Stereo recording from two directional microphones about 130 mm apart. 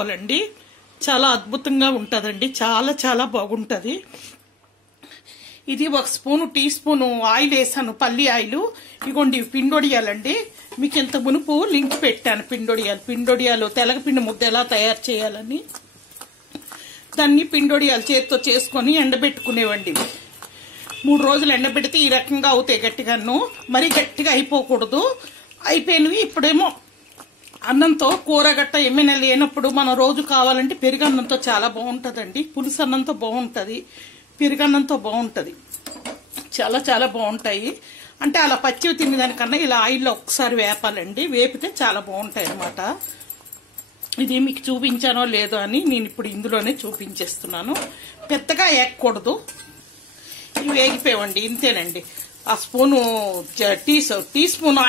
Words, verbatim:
అండి చాలా అద్భుతంగా ఉంటదండి చాలా చాలా బాగుంటది ఇది ఒక స్పూన్ టీ స్పూన్ ఆయిల్ వేసాను పల్లి ఆయిల్ ఇగోండి పిండొడియాలండి మీకు ఎంత మునుపు లింక్ పెట్టాను పిండొడియాలు పిండొడియాలు తెలగపిండి ముద్ద ఎలా తయారు చేయాలని దాన్ని పిండొడియాలు చేతితో చేసుకొని ఎండబెట్టుకునేవండి మూడు రోజులు ఎండబెడితే ఈ రకంగా అవుతాయి గట్టిగాను మరి గట్టిగా అయిపోకూడదు అయిపోయినవి ఇప్పుడేమో అన్నంతో కూర గట్ట ఏమైనా లేనప్పుడు మనం రోజు కావాలంటే పెరుగన్నంతో చాలా బాగుంటదండి పులుసు అన్నంతో బాగుంటది పెరుగన్నంతో బాగుంటది చాలా చాలా బాగుంటాయి అంటే అలా పచ్చివి తినేదానికన్నా ఇలా ఆయిల్లో ఒకసారి వేపాలండి వేపితే చాలా బాగుంటాయి అన్నమాట ఇది మీకు చూపించానో లేదో అని నేను ఇప్పుడు ఇందులోనే చూపించేస్తున్నాను పెద్దగా వేయకూడదు ఇవి వేగిపోయావండి ఇంతేనండి ఆ స్పూను టీ టీ స్పూన్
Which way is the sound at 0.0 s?
15° left (ahead or behind).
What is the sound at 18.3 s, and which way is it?
Speech, 20° left (ahead or behind).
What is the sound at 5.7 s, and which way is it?
Speech, 15° left (ahead or behind).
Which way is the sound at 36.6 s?
15° left (ahead or behind).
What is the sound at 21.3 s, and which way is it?
Speech, 15° left (ahead or behind).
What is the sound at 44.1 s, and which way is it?
Speech, 15° left (ahead or behind).